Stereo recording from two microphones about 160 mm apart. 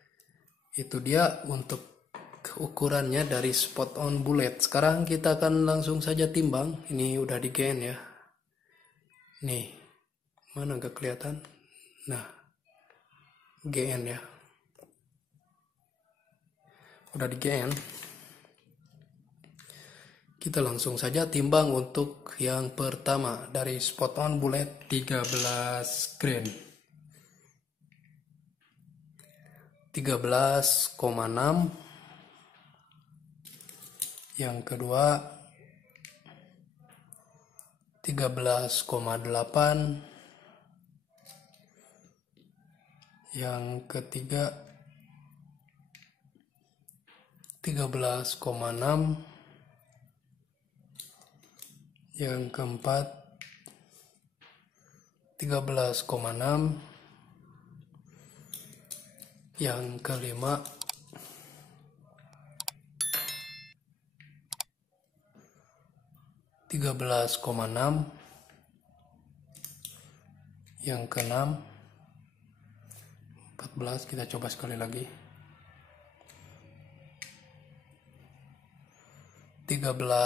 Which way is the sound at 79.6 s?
10° left (ahead or behind).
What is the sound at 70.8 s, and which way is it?
Speech, 20° left (ahead or behind).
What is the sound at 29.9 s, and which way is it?
A man's voice, centre (ahead or behind).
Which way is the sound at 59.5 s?
5° left (ahead or behind).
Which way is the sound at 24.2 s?
15° left (ahead or behind).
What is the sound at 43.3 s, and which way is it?
Speech, 25° left (ahead or behind).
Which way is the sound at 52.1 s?
25° left (ahead or behind).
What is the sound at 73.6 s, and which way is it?
Speech, 20° left (ahead or behind).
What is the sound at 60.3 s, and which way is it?
Camera, centre (ahead or behind).